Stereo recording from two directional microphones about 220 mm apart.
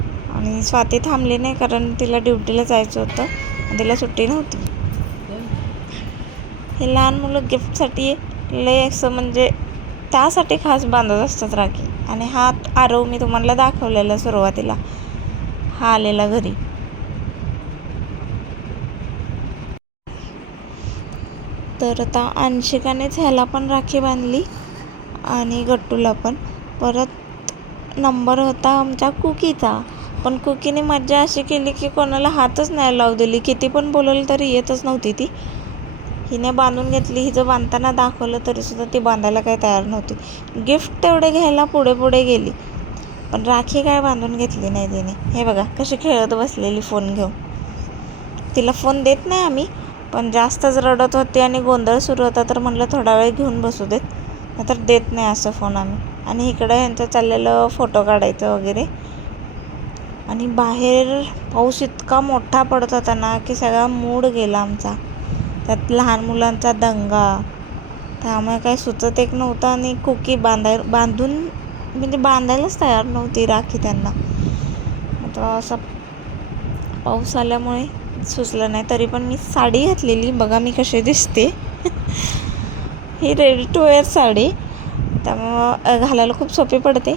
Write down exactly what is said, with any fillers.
आणि स्वाती थांबली नाही कारण तिला ड्युटीला जायचं होतं आणि तिला सुट्टी नव्हती. हे लहान मुलं गिफ्टसाठी लय असं म्हणजे त्यासाठी खास बांधत असतात राखी. आणि हा आरव मी तुम्हाला दाखवलेला सुरुवातीला, हा आलेला घरी. तर आता अंशिकानेच ह्याला पण राखी बांधली आणि गट्टूला पण. परत नंबर होता आमच्या कुकीचा, पण कुकीने मज्जा अशी केली की कोणाला हातच नाही लावू दिली. किती पण बोलवलं तरी येतच नव्हती ती. हिने बांधून घेतली, हिचं बांधताना दाखवलं तरीसुद्धा ती बांधायला काही तयार नव्हती. गिफ्ट तेवढे घ्यायला पुढे पुढे गेली पण राखी काय बांधून घेतली नाही तिने. हे बघा कशी खेळत बसलेली फोन घेऊन. तिला फोन देत नाही आम्ही, पण जास्तच रडत होती आणि गोंधळ सुरू होता तर म्हटलं थोडा वेळ घेऊन बसू देत, नाहीतर देत नाही असं फोन आम्ही. आणि इकडं ह्यांचं चाललेलं फोटो काढायचं वगैरे. आणि बाहेर पाऊस इतका मोठा पडत होता ना की सगळा मूड गेला आमचा. त्यात लहान मुलांचा दंगा, त्यामुळे काही सुचत एक नव्हतं. आणि कुकी बांधाय बांधून म्हणजे बांधायलाच तयार नव्हती राखी त्यांना. आता असा पाऊस आल्यामुळे सुचलं नाही. तरी पण मी साडी घातलेली, बघा मी कशी दिसते. ही रेडी टू वेअर साडी, त्यामुळं घालायला खूप सोपी पडते.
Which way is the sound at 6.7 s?
35° right (ahead or behind).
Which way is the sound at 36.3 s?
30° right (ahead or behind).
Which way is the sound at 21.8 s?
35° right (ahead or behind).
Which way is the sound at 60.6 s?
30° right (ahead or behind).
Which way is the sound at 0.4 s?
35° right (ahead or behind).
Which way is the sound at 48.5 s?
30° right (ahead or behind).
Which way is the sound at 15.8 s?
30° right (ahead or behind).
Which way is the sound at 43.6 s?
35° right (ahead or behind).